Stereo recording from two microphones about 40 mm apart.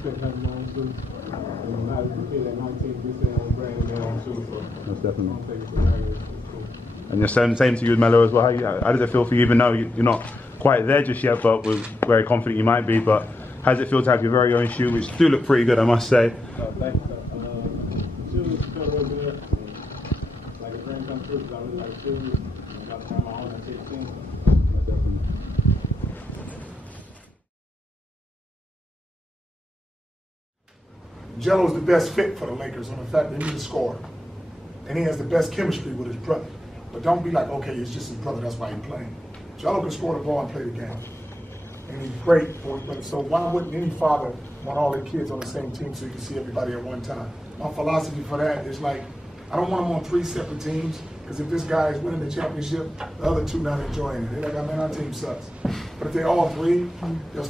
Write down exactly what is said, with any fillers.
Sometimes my own shoes. And when I was a kid at nineteen, just saying on brand their own shoes. So most definitely. I don't take it for granted. And the same, same to you with Melo as well. How, how does it feel for you, even though you're not quite there just yet, but we're very confident you might be? But how does it feel to have your very own shoe, which do look pretty good, I must say? Uh, thank you. Uh, shoes feel real good. Like a dream come true because I really like shoes. I'm about to try my own at sixteen. Definitely. Gelo's the best fit for the Lakers on the fact that he's a scorer. And he has the best chemistry with his brother. But don't be like, okay, it's just his brother, that's why he's playing. Gelo can score the ball and play the game. And he's great for it. So why wouldn't any father want all their kids on the same team so you can see everybody at one time? My philosophy for that is like, I don't want them on three separate teams, because if this guy is winning the championship, the other two not enjoying it. They're like, I mean, our team sucks. But if they're all three, they'll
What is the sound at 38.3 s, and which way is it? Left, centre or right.
A man's voice, centre.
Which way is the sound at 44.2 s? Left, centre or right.
Centre.